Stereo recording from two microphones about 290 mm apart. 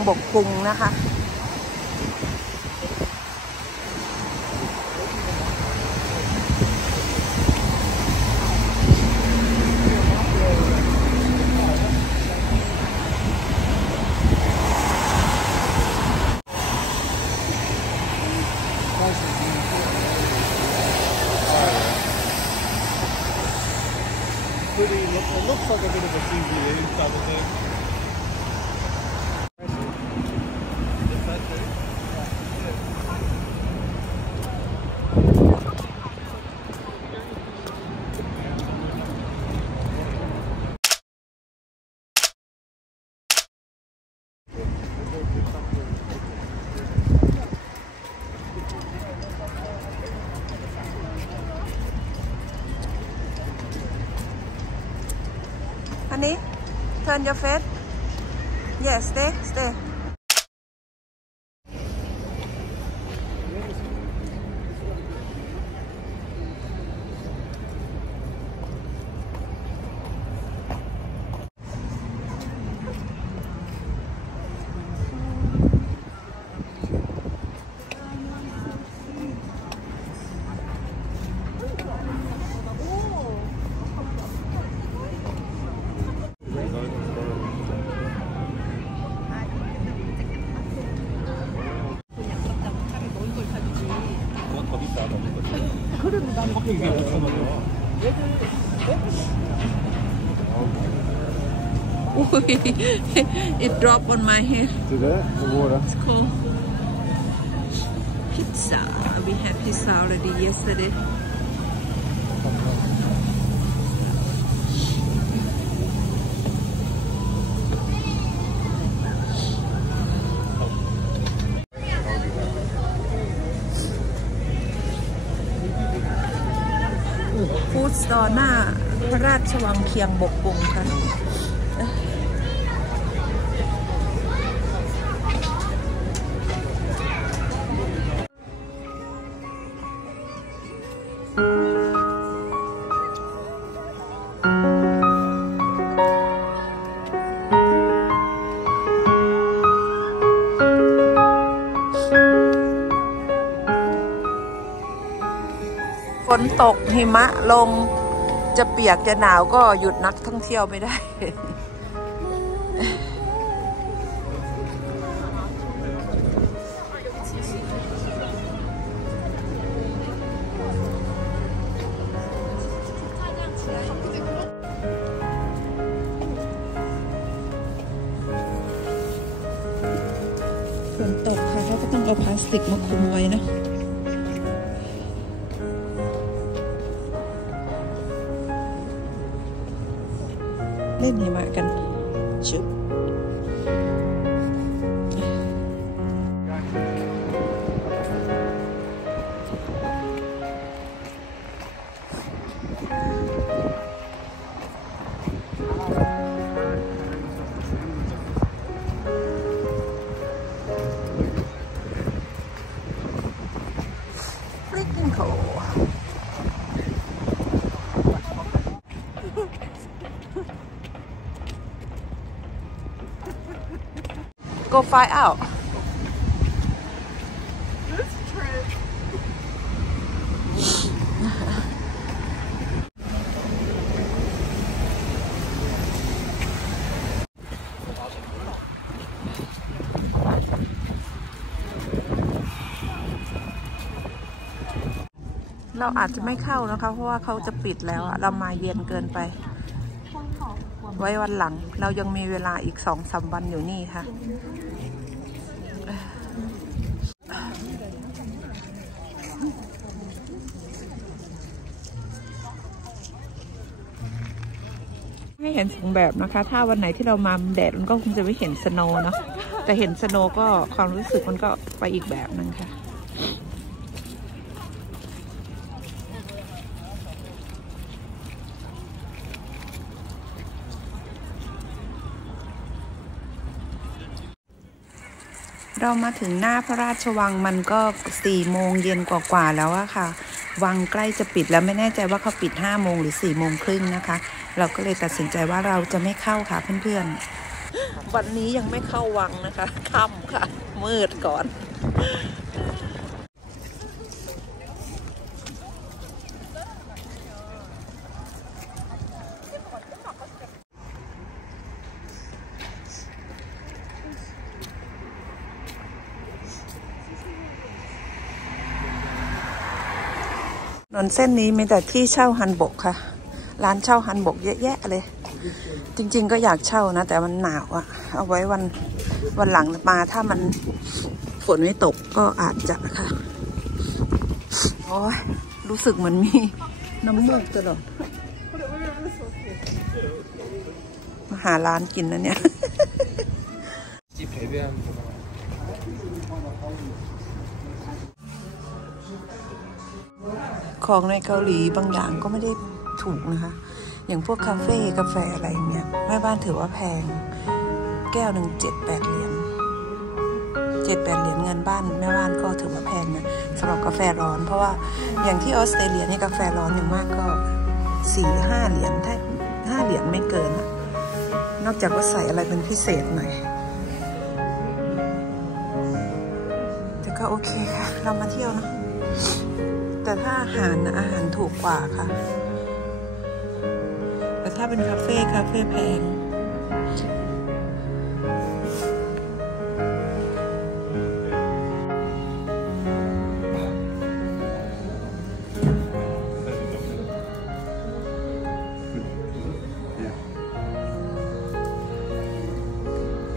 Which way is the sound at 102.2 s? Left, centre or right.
Centre.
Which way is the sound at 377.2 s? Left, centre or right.
Centre.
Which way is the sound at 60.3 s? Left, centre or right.
Centre.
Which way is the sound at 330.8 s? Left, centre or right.
Centre.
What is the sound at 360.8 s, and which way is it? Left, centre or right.
Speech, centre.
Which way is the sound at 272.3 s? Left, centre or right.
Centre.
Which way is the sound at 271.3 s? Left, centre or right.
Centre.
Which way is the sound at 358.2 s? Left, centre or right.
Centre.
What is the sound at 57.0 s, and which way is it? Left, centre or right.
Speech, centre.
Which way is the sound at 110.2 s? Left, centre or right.
Centre.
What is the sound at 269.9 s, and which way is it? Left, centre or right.
Speech, left.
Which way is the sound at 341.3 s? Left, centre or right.
Centre.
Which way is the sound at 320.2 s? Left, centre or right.
Centre.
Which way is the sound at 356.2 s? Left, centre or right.
Centre.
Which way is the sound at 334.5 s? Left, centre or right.
Centre.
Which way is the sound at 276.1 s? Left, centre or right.
Centre.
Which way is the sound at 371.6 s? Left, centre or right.
Centre.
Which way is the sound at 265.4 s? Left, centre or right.
Centre.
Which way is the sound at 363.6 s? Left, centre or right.
Centre.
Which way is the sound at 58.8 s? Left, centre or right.
Centre.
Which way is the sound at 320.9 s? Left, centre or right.
Centre.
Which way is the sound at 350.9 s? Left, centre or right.
Right.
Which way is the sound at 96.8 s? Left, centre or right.
Centre.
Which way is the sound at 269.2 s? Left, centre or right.
Centre.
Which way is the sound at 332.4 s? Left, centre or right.
Centre.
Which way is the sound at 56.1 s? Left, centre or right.
Centre.